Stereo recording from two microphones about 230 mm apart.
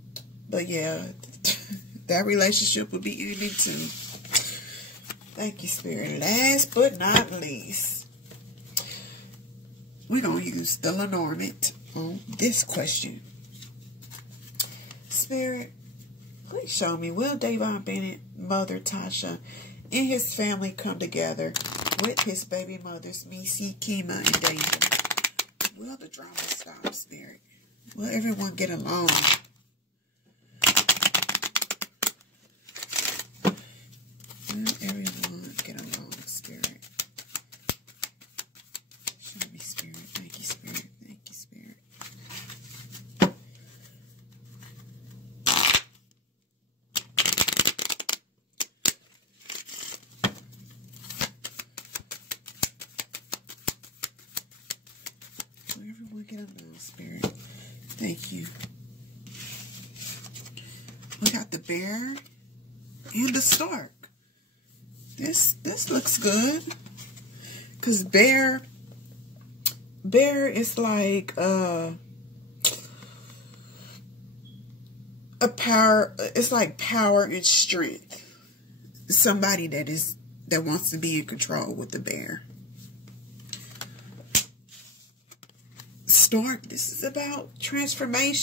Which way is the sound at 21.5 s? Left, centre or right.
Centre.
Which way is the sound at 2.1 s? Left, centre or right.
Left.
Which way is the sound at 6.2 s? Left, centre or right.
Left.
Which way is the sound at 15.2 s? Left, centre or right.
Left.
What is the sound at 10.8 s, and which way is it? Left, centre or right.
Speech, left.